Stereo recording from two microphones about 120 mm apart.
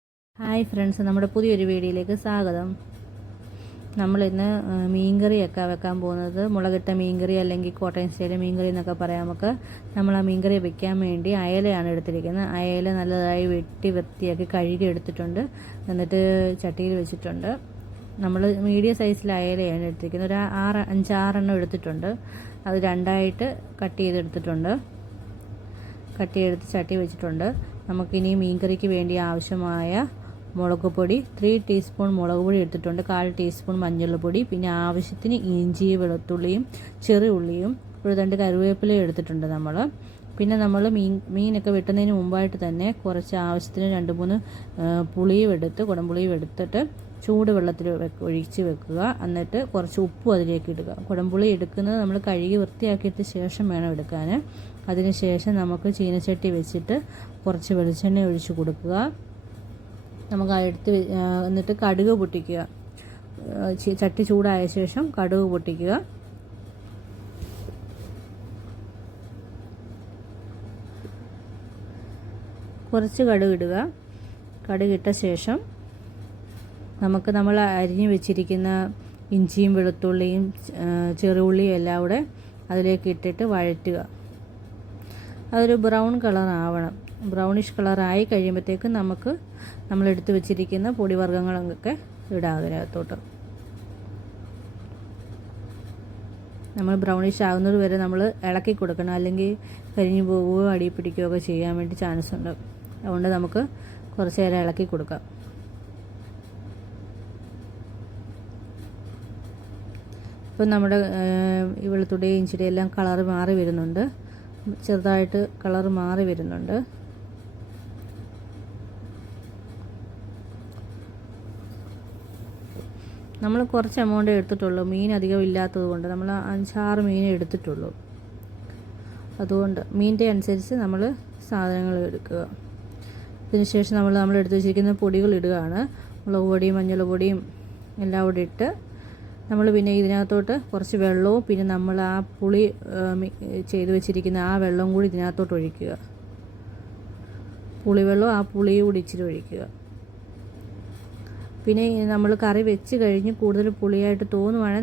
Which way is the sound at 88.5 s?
25° right (ahead or behind).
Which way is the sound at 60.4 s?
35° right (ahead or behind).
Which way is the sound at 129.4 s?
20° right (ahead or behind).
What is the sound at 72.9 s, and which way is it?
A woman's voice, 15° right (ahead or behind).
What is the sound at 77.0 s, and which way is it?
Speech, 20° right (ahead or behind).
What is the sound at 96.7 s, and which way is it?
Speech, 20° right (ahead or behind).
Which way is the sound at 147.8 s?
25° right (ahead or behind).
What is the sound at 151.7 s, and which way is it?
A woman's voice, 25° right (ahead or behind).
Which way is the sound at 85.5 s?
25° right (ahead or behind).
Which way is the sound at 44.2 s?
30° right (ahead or behind).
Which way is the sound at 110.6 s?
25° right (ahead or behind).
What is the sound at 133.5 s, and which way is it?
A woman's voice, 30° right (ahead or behind).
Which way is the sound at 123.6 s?
15° right (ahead or behind).